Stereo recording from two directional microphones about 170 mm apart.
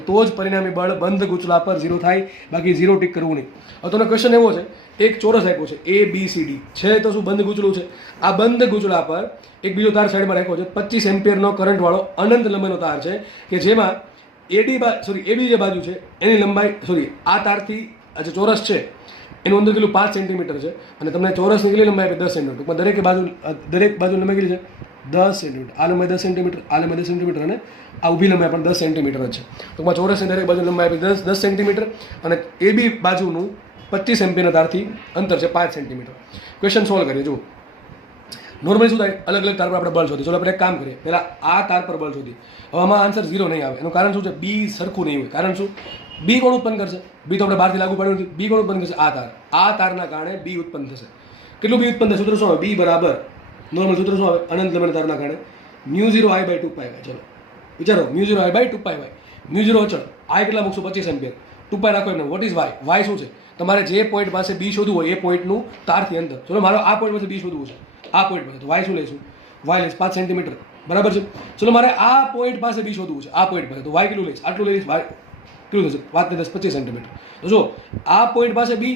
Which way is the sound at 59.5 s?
35° left (ahead or behind).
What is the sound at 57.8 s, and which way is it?
A man's voice, 40° left (ahead or behind).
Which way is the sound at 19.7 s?
30° left (ahead or behind).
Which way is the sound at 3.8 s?
25° left (ahead or behind).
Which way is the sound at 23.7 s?
50° left (ahead or behind).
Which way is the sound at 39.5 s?
30° left (ahead or behind).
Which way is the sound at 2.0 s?
65° left (ahead or behind).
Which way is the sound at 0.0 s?
20° left (ahead or behind).